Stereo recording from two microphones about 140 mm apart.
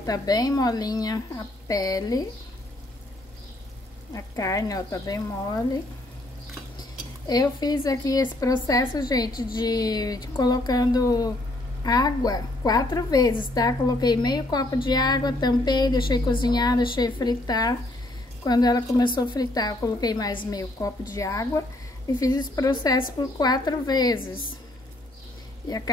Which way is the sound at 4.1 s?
25° left (ahead or behind).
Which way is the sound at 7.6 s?
30° left (ahead or behind).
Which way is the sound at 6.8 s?
30° left (ahead or behind).